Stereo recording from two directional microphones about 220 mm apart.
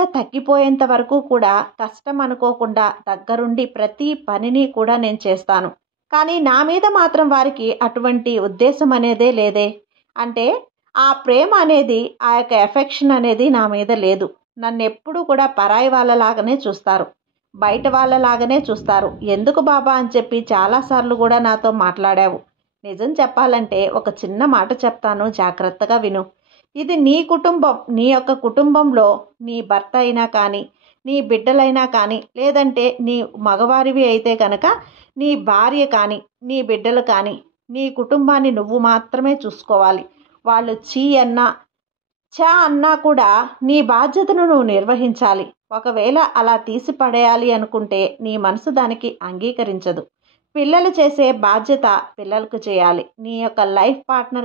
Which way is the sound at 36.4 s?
30° right (ahead or behind).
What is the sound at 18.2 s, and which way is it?
A woman's voice, 25° right (ahead or behind).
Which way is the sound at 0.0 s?
25° right (ahead or behind).